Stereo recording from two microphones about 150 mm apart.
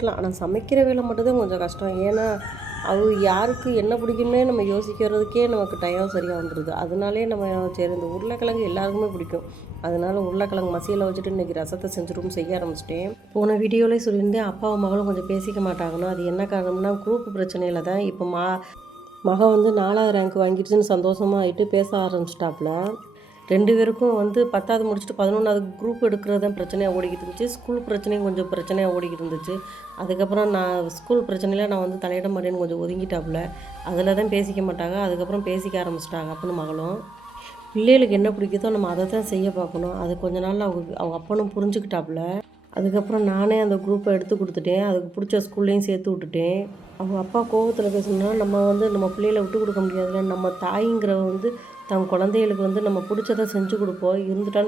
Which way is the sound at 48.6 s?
Centre (ahead or behind).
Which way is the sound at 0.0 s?
20° right (ahead or behind).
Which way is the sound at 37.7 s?
5° right (ahead or behind).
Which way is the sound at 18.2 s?
5° right (ahead or behind).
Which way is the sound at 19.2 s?
35° right (ahead or behind).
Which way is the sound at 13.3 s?
Centre (ahead or behind).